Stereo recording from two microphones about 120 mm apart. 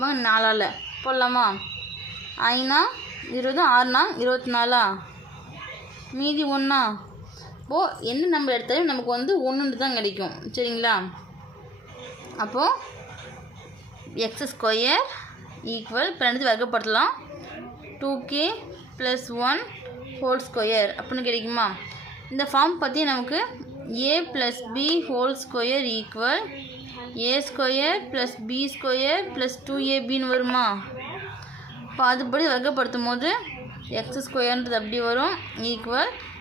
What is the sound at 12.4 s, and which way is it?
A woman's voice, 30° left (ahead or behind).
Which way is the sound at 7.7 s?
40° left (ahead or behind).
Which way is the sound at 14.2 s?
5° left (ahead or behind).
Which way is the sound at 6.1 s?
20° left (ahead or behind).